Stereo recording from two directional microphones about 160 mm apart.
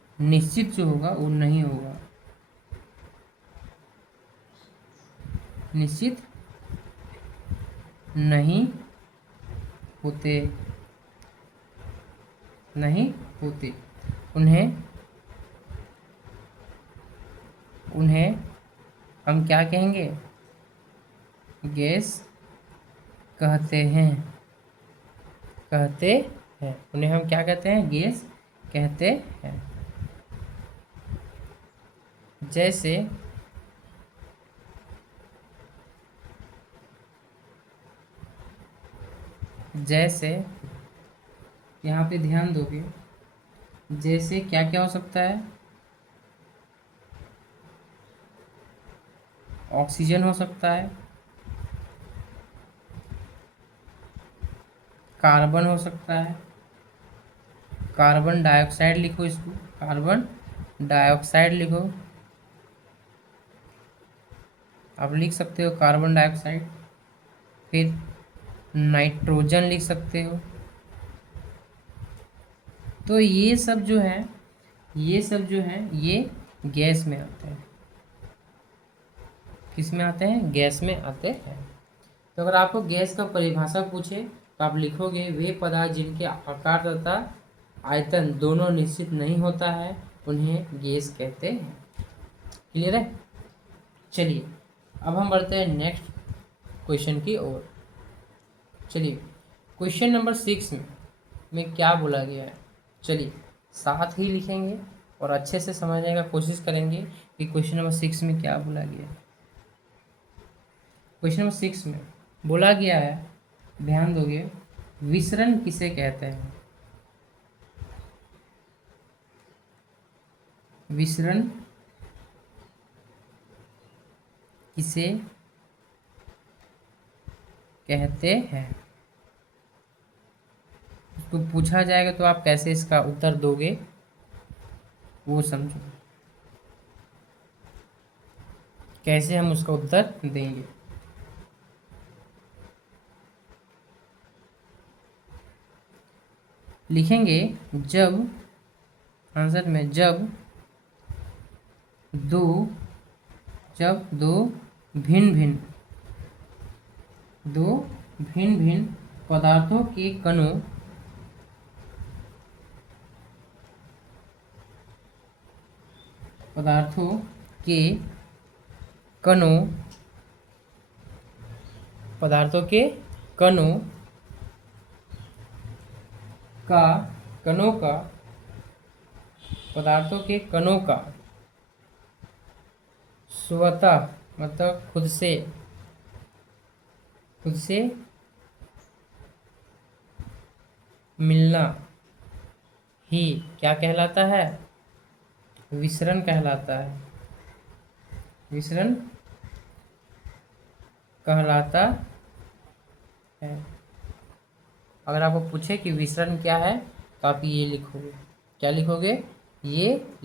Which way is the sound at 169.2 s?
75° right (ahead or behind).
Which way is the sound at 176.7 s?
90° right.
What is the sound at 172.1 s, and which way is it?
Speech, 55° right (ahead or behind).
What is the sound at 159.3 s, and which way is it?
Speech, 90° right.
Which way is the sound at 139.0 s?
50° right (ahead or behind).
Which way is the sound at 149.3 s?
90° right.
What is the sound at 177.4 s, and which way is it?
Speech, 50° right (ahead or behind).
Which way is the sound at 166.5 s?
90° right.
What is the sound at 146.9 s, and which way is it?
Speech, 90° right.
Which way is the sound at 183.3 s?
50° right (ahead or behind).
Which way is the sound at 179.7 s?
50° right (ahead or behind).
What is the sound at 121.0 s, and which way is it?
Speech, 90° right.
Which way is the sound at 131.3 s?
90° right.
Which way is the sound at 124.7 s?
75° right (ahead or behind).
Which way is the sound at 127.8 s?
70° right (ahead or behind).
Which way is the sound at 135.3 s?
90° right.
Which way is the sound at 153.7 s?
90° right.